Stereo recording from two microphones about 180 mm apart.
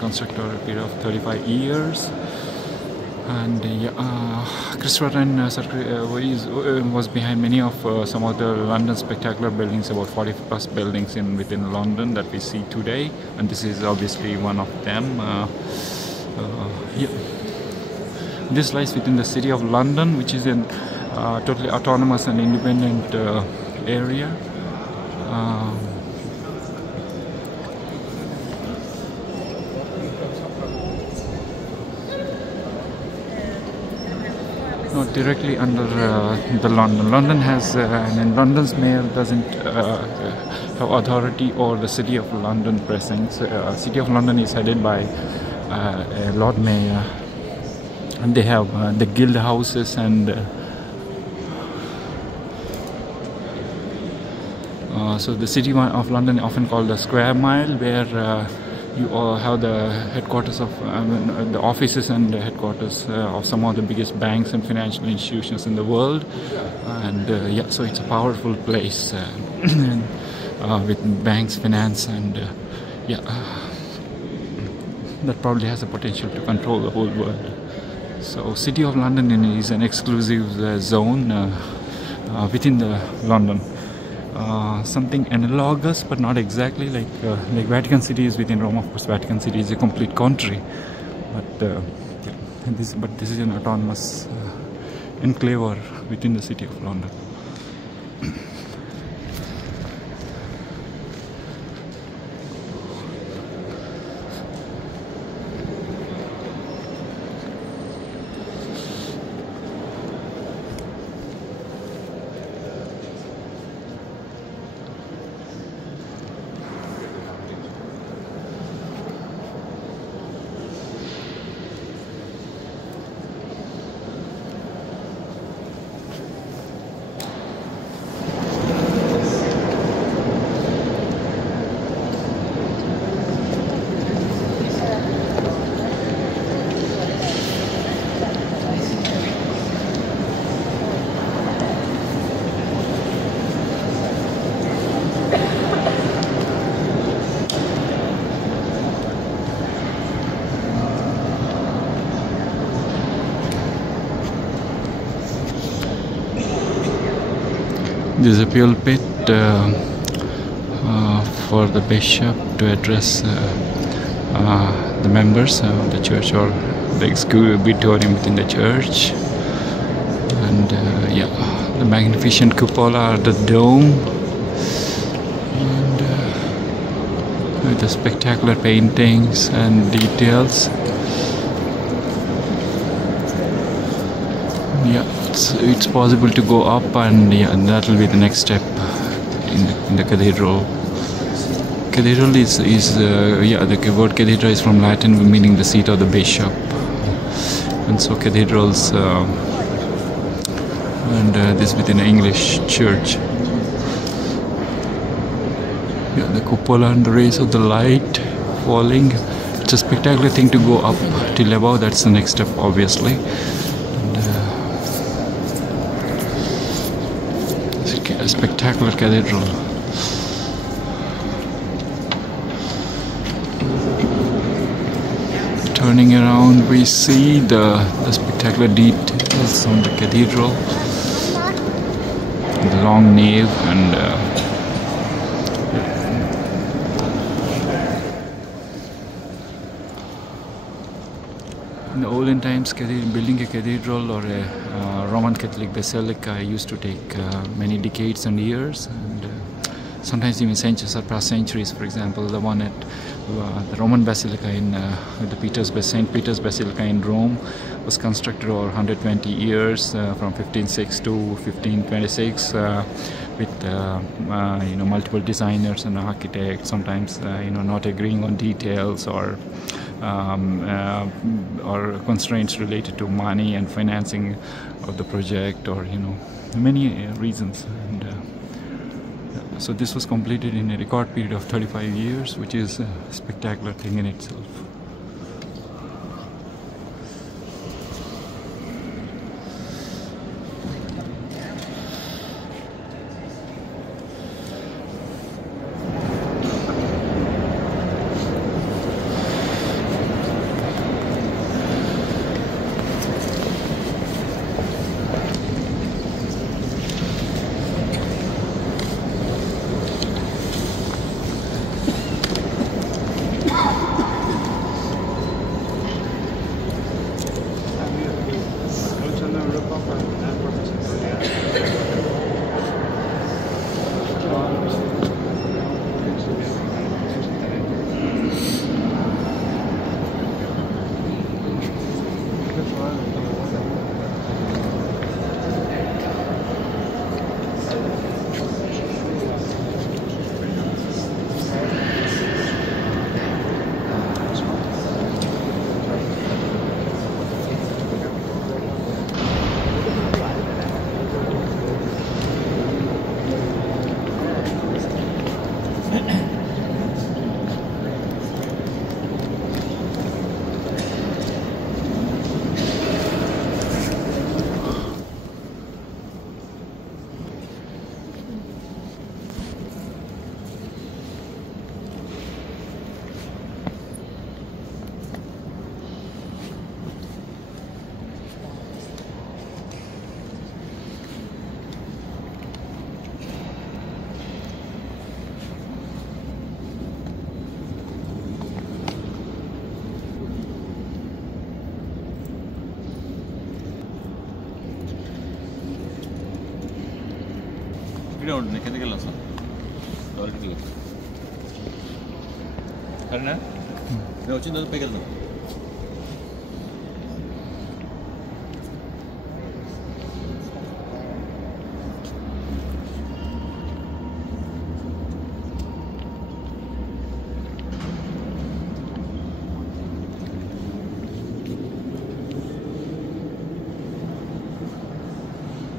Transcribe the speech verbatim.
constructed over a period of thirty-five years. And uh, Christopher Wren uh, uh, was behind many of uh, some of the London spectacular buildings, about forty plus buildings in within London that we see today, and this is obviously one of them. Uh, uh, yeah. This lies within the city of London, which is a uh, totally autonomous and independent uh, area. Um, Not directly under uh, the London. London has, uh, and London's mayor doesn't uh, have authority over the City of London precincts. Uh, City of London is headed by uh, a Lord Mayor, and they have uh, the guild houses and uh, uh, so the City of London is often called the Square Mile, where uh, you all have the headquarters of I mean, the offices and the headquarters uh, of some of the biggest banks and financial institutions in the world, and uh, yeah, so it's a powerful place uh, and, uh, with banks, finance, and uh, yeah, uh, that probably has the potential to control the whole world. So, City of London is an exclusive uh, zone uh, uh, within the London. Uh, something analogous, but not exactly like uh, like Vatican City is within Rome. Of course, Vatican City is a complete country, but uh, yeah, this but this is an autonomous uh, enclave within the City of London. This is a pulpit uh, uh, for the bishop to address uh, uh, the members of the church or the executorium within the church. And uh, yeah, the magnificent cupola or the dome, and uh, with the spectacular paintings and details. Yeah, it's, it's possible to go up, and yeah, and that will be the next step in the, in the cathedral. Cathedral is, is uh, yeah, the word cathedra is from Latin meaning the seat of the bishop, and so cathedrals, uh, and uh, this within an English church. Yeah, the cupola and the rays of the light falling. It's a spectacular thing to go up till above. That's the next step, obviously. A spectacular cathedral. Turning around, we see the, the spectacular details on the cathedral, the long nave, and uh, in the olden times, building a cathedral or a uh, Roman Catholic basilica used to take uh, many decades and years, and uh, sometimes even centuries or past centuries. For example, the one at uh, the Roman Basilica in uh, the Peter's, Saint Peter's Basilica in Rome was constructed over one hundred twenty years, uh, from fifteen oh six to fifteen twenty-six, uh, with uh, uh, you know multiple designers and architects, sometimes uh, you know not agreeing on details or um, uh, or constraints related to money and financing of the project, or you know many uh, reasons. And uh, so this was completed in a record period of thirty-five years, which is a spectacular thing in itself. Don't make anything else. Already. Karna? No, chin doesn't pick it.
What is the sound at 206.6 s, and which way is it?
Speech, centre (ahead or behind).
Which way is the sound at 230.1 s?
5° right (ahead or behind).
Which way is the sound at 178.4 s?
Centre (ahead or behind).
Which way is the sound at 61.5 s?
5° left (ahead or behind).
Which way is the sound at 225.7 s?
Centre (ahead or behind).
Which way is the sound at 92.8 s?
10° right (ahead or behind).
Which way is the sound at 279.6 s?
Centre (ahead or behind).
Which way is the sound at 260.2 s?
5° left (ahead or behind).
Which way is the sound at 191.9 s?
Centre (ahead or behind).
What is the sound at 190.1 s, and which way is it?
Speech, 5° right (ahead or behind).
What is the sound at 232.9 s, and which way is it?
Speech, centre (ahead or behind).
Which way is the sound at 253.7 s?
Centre (ahead or behind).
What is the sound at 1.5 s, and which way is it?
Speech, 10° left (ahead or behind).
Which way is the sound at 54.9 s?
Centre (ahead or behind).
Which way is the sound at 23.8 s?
5° left (ahead or behind).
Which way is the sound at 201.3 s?
Centre (ahead or behind).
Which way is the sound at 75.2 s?
5° left (ahead or behind).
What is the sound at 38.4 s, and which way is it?
Speech, 20° left (ahead or behind).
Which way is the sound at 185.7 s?
Centre (ahead or behind).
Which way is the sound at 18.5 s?
Centre (ahead or behind).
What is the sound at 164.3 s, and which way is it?
Speech, centre (ahead or behind).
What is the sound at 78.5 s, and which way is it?
A man's voice, 5° left (ahead or behind).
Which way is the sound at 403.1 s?
50° right (ahead or behind).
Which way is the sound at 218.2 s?
5° right (ahead or behind).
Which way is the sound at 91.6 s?
15° right (ahead or behind).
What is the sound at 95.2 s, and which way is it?
Speech, 5° right (ahead or behind).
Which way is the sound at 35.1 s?
5° left (ahead or behind).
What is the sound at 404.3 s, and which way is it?
Speech, 75° right (ahead or behind).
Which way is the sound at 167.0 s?
Centre (ahead or behind).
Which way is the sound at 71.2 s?
Centre (ahead or behind).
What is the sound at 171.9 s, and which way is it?
Speech, centre (ahead or behind).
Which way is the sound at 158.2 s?
Centre (ahead or behind).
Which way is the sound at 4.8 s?
Centre (ahead or behind).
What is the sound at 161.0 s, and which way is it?
Speech, centre (ahead or behind).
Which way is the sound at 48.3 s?
10° left (ahead or behind).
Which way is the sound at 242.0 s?
Centre (ahead or behind).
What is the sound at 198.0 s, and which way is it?
Speech, centre (ahead or behind).